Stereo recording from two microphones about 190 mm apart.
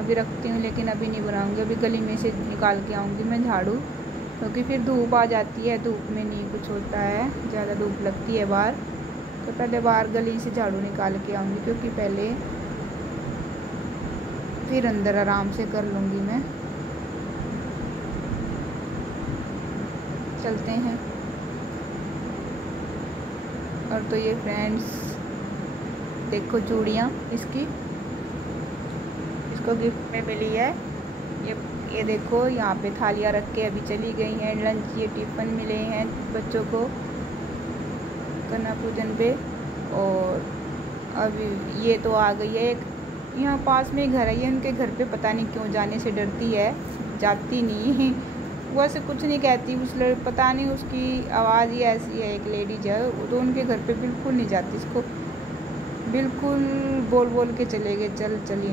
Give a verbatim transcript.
अभी रखती हूँ, लेकिन अभी नहीं बनाऊँगी, अभी गली में से निकाल के आऊँगी मैं झाड़ू, क्योंकि फिर धूप आ जाती है, धूप में नहीं कुछ होता है, ज़्यादा धूप लगती है बाहर। तो पहले बाहर गली से झाड़ू निकाल के आऊँगी, क्योंकि पहले फिर अंदर आराम से कर लूँगी मैं। चलते हैं। और तो ये फ्रेंड्स देखो चूड़ियाँ इसकी, इसको गिफ्ट में मिली है। ये ये देखो यहाँ पे थालियाँ रख के अभी चली गई हैं। लंच ये टिफ़िन मिले हैं बच्चों को कन्या पूजन पे। और अभी ये तो आ गई है, एक यहाँ पास में घर है, ये उनके घर पे पता नहीं क्यों जाने से डरती है, जाती नहीं वैसे कुछ नहीं कहती, उस पता नहीं उसकी आवाज़ ही ऐसी है। एक लेडीज है वो तो उनके घर पे बिल्कुल नहीं जाती, इसको बिल्कुल बोल बोल के चले गए चल चलिए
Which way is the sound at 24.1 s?
15° right (ahead or behind).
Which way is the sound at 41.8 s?
15° right (ahead or behind).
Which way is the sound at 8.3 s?
15° right (ahead or behind).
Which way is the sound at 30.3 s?
15° right (ahead or behind).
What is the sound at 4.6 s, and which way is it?
Speech, 15° right (ahead or behind).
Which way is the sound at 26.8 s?
15° right (ahead or behind).